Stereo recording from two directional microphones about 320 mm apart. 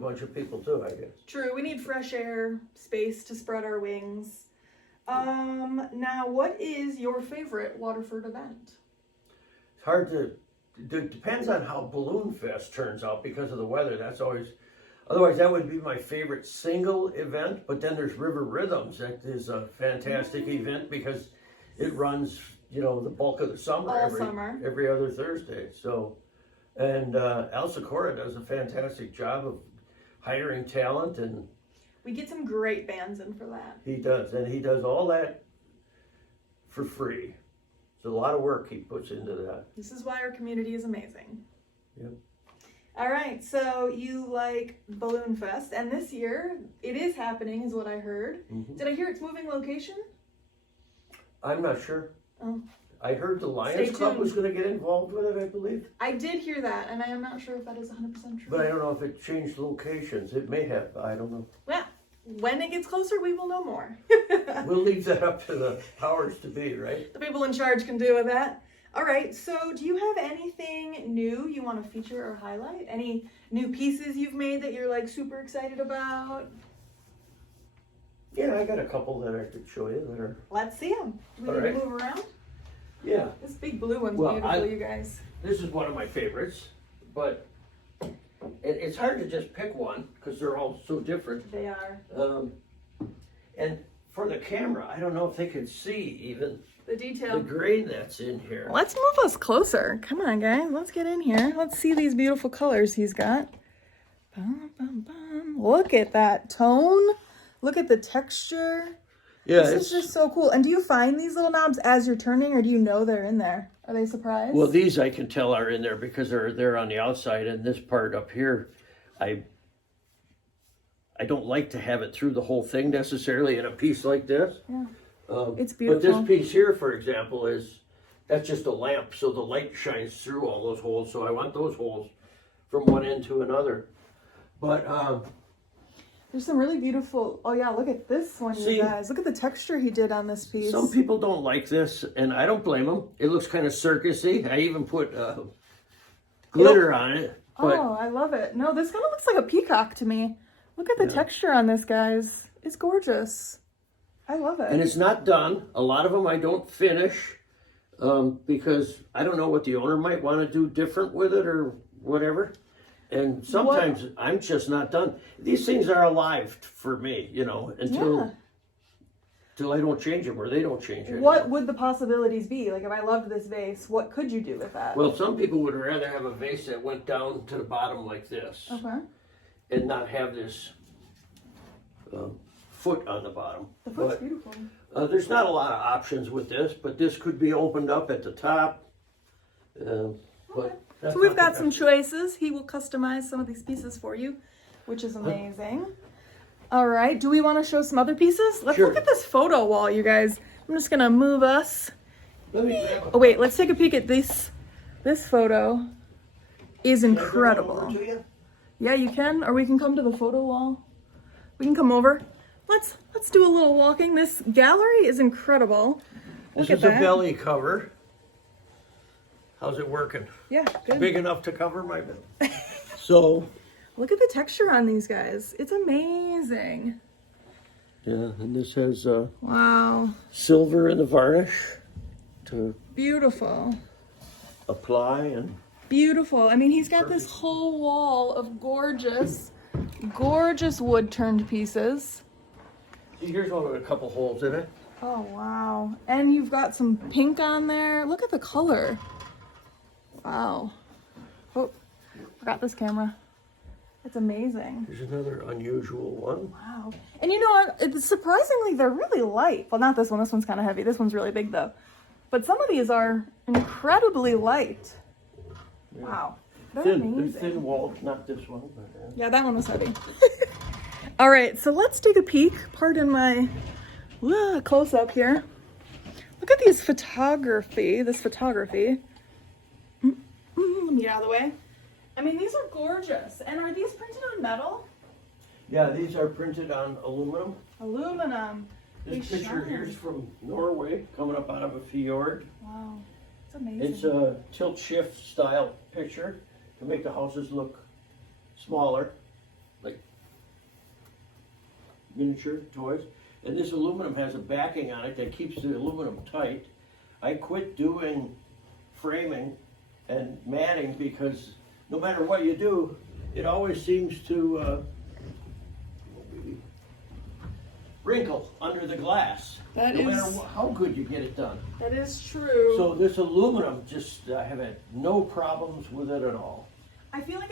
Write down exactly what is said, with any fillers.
a bunch of people too, I guess. True, we need fresh air, space to spread our wings. Um, now, what is your favorite Waterford event? It's hard to, it depends on how Balloon Fest turns out because of the weather. That's always, otherwise that would be my favorite single event, but then there's River Rhythms. That is a fantastic mm-hmm. event because it runs, you know, the bulk of the summer. All every, summer. Every other Thursday. So, and uh, El Socorro does a fantastic job of hiring talent, and we get some great bands in for that. He does, and he does all that for free. It's a lot of work he puts into that. This is why our community is amazing. Yep. All right, so you like Balloon Fest, and this year it is happening, is what I heard. Mm-hmm. Did I hear it's moving location? I'm not sure. Oh. I heard the Lions Club was going to get involved with it, I believe. I did hear that, and I am not sure if that is one hundred percent true. But I don't know if it changed locations. It may have. I don't know. Well, when it gets closer, we will know more. We'll leave that up to the powers to be, right? The people in charge can do with that. All right, so do you have anything new you want to feature or highlight? Any new pieces you've made that you're like super excited about? Yeah, I got a couple that I could show you that are... Let's see them. Do we All need right. to move around? Yeah. This big blue one's well, beautiful, I, you guys. This is one of my favorites, but it, it's hard to just pick one because they're all so different. They are. Um, and for the camera, I don't know if they can see even the detail, the grain that's in here. Let's move us closer. Come on, guys. Let's get in here. Let's see these beautiful colors he's got. Bum, bum, bum. Look at that tone. Look at the texture. Yeah, this is just so cool. And do you find these little knobs as you're turning, or do you know they're in there? Are they surprised? Well, these I can tell are in there because they're they're on the outside, and this part up here, I I don't like to have it through the whole thing necessarily in a piece like this. Yeah, um, it's beautiful. But this piece here, for example, is that's just a lamp, so the light shines through all those holes. So I want those holes from one end to another. But um, there's some really beautiful, oh yeah, look at this one, see, you guys. Look at the texture he did on this piece. Some people don't like this, and I don't blame them. It looks kind of circusy. I even put uh, glitter on it. But oh, I love it. No, this kind of looks like a peacock to me. Look at the yeah. texture on this, guys. It's gorgeous. I love it. And it's not done. A lot of them I don't finish um, because I don't know what the owner might want to do different with it or whatever. And sometimes what? I'm just not done. These things are alive for me, you know, until... Yeah. Till I don't change them or they don't change it. What would the possibilities be? Like, if I loved this vase, what could you do with that? Well, some people would rather have a vase that went down to the bottom like this. Okay. And not have this um, foot on the bottom. The foot's but, beautiful. Uh, there's not a lot of options with this, but this could be opened up at the top. Uh, but okay. So we've got some choices. He will customize some of these pieces for you, which is amazing. All right, do we want to show some other pieces? Let's sure. look at this photo wall, you guys. I'm just gonna move us. Let me grab oh wait, let's take a peek at this. This photo is incredible. You? Yeah, you can, or we can come to the photo wall. We can come over. Let's let's do a little walking. This gallery is incredible. This look is a belly cover. How's it working? Yeah, good. Big enough to cover my belly. So. Look at the texture on these guys. It's amazing. Yeah, and this has uh, wow silver in the varnish to beautiful apply and beautiful. I mean, he's got perfect. This whole wall of gorgeous, gorgeous wood turned pieces. See, here's one with a couple holes in it. Oh wow! And you've got some pink on there. Look at the color. Wow. Oh, forgot this camera. It's amazing. Here's another unusual one. Wow. And you know what? It's surprisingly, they're really light. Well, not this one. This one's kind of heavy. This one's really big, though. But some of these are incredibly light. Yeah. Wow. They're thin, amazing. They're thin walled. Not this one. But, uh... yeah, that one was heavy. All right, so let's take a peek. Pardon my uh, close-up here. Look at these photography. This photography. Mm-hmm. Let me get out of the way. I mean, these are gorgeous. And are these printed on metal? Yeah, these are printed on aluminum. Aluminum. This they picture here is from Norway, coming up out of a fjord. Wow, it's amazing. It's a tilt shift style picture to make the houses look smaller, like miniature toys. And this aluminum has a backing on it that keeps the aluminum tight. I quit doing framing and matting because no matter what you do, it always seems to uh, wrinkle under the glass. That no is, matter what, how good you get it done. That is true. So this aluminum, just I have had no problems with it at all. I feel like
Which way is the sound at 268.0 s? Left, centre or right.
Centre.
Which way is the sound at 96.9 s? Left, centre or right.
Centre.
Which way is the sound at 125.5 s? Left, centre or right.
Centre.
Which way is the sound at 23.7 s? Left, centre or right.
Centre.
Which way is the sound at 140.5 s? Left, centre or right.
Centre.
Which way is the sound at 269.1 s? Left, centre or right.
Centre.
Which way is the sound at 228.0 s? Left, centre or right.
Centre.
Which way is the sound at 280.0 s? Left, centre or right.
Centre.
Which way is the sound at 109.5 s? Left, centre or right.
Centre.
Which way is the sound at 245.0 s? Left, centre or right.
Centre.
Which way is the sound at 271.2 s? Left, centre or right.
Centre.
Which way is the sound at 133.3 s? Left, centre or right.
Centre.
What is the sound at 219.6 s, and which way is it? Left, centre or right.
A man's voice, centre.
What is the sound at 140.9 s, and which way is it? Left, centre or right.
Speech, centre.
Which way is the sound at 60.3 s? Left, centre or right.
Centre.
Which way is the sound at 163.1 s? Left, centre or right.
Centre.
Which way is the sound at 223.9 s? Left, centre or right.
Right.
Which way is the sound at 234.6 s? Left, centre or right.
Centre.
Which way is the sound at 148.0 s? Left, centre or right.
Centre.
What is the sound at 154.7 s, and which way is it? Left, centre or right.
Speech, centre.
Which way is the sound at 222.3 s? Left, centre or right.
Right.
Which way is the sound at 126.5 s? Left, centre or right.
Centre.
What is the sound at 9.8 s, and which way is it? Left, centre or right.
Speech, centre.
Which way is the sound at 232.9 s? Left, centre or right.
Left.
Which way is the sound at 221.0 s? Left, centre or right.
Centre.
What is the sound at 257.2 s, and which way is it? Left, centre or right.
Speech, centre.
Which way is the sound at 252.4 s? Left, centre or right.
Centre.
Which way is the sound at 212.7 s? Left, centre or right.
Right.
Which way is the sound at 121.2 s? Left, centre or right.
Centre.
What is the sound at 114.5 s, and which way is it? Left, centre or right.
Speech, centre.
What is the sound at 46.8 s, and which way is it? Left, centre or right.
A woman's voice, centre.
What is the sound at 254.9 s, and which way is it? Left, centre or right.
Speech, centre.